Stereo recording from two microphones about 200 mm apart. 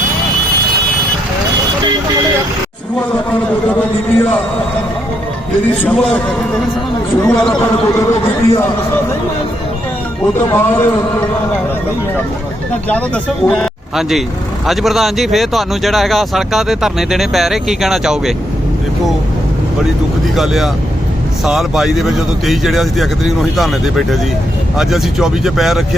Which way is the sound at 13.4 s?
5° left (ahead or behind).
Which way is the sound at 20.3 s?
Centre (ahead or behind).